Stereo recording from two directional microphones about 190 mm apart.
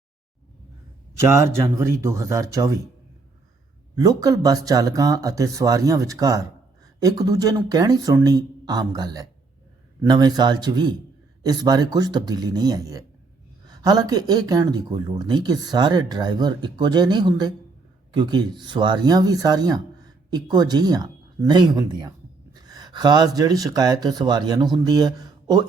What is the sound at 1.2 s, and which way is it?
Speech, 15° right (ahead or behind).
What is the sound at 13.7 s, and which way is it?
Speech, 20° right (ahead or behind).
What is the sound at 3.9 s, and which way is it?
Speech, 20° right (ahead or behind).